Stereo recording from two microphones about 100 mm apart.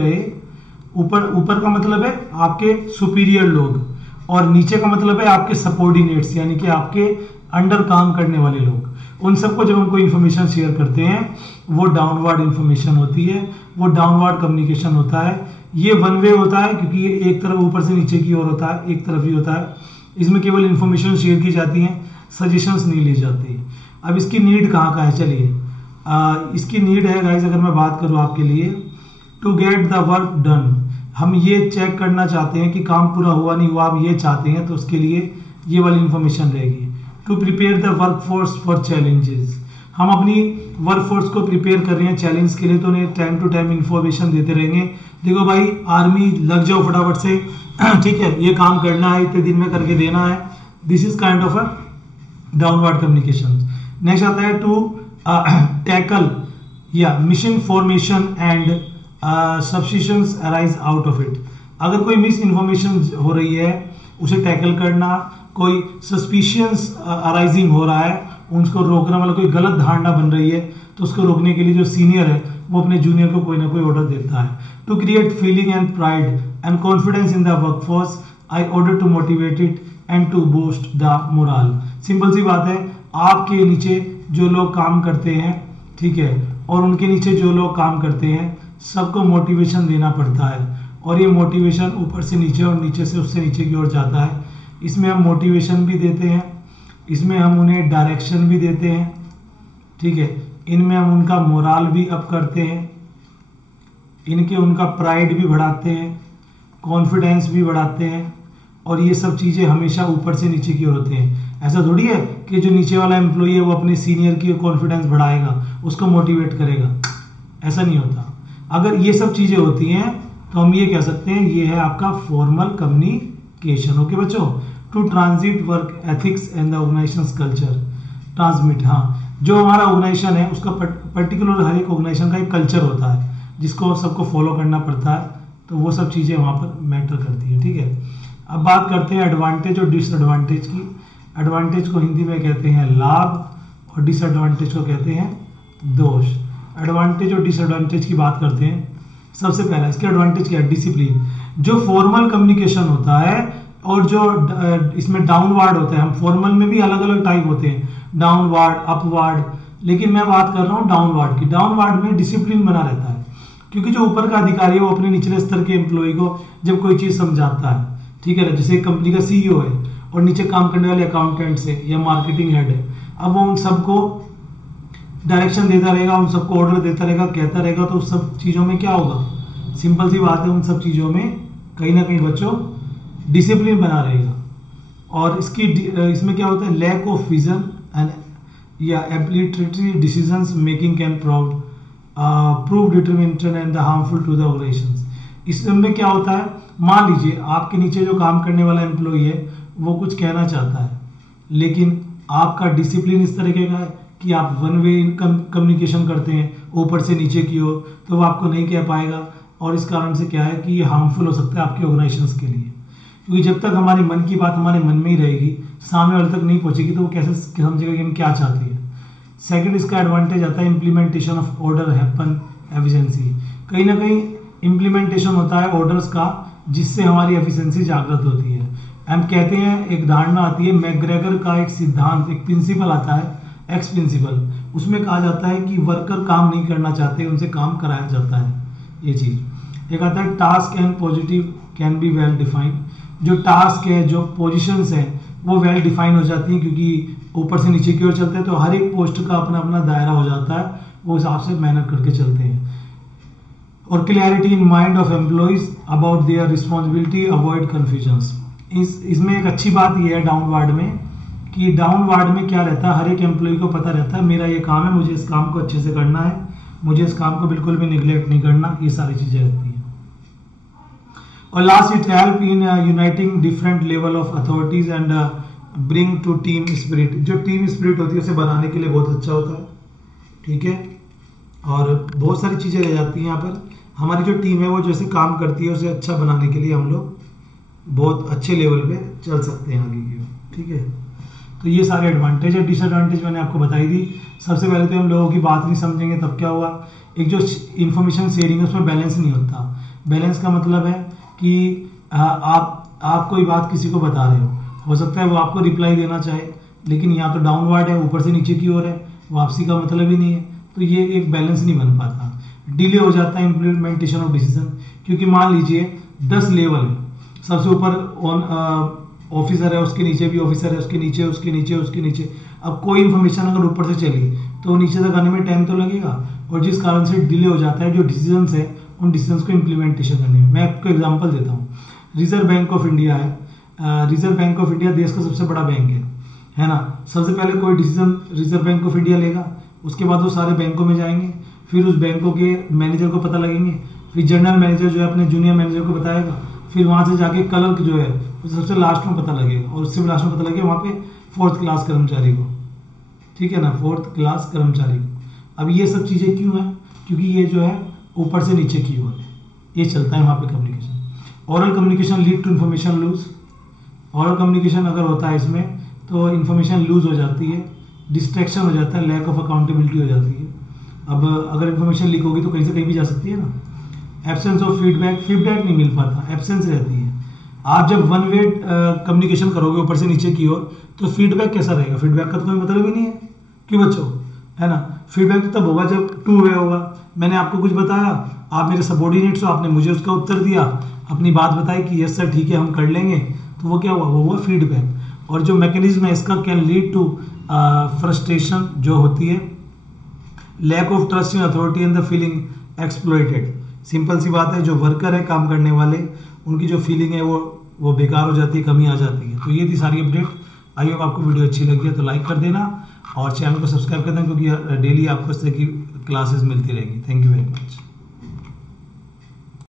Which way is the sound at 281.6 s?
Centre (ahead or behind).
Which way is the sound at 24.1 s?
10° left (ahead or behind).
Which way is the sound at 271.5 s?
15° left (ahead or behind).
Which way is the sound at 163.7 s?
15° left (ahead or behind).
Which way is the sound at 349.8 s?
15° left (ahead or behind).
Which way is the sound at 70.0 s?
10° left (ahead or behind).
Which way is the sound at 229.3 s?
15° left (ahead or behind).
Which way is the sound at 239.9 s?
15° left (ahead or behind).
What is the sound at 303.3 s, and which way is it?
A man's voice, 15° left (ahead or behind).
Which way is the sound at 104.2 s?
10° left (ahead or behind).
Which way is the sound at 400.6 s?
5° left (ahead or behind).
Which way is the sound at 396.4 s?
5° left (ahead or behind).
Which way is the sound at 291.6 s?
10° left (ahead or behind).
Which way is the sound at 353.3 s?
15° left (ahead or behind).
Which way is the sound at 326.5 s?
15° left (ahead or behind).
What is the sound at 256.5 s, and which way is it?
A man's voice, 15° left (ahead or behind).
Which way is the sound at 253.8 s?
15° left (ahead or behind).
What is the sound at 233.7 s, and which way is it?
A man's voice, 15° left (ahead or behind).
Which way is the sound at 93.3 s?
15° left (ahead or behind).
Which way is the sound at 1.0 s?
15° left (ahead or behind).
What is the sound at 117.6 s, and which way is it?
A man's voice, 10° left (ahead or behind).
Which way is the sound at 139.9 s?
15° left (ahead or behind).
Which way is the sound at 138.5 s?
10° left (ahead or behind).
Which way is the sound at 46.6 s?
10° left (ahead or behind).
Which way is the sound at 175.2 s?
15° left (ahead or behind).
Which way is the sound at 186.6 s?
10° left (ahead or behind).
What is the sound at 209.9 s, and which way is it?
A man's voice, 10° left (ahead or behind).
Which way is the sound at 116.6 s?
10° left (ahead or behind).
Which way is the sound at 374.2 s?
15° left (ahead or behind).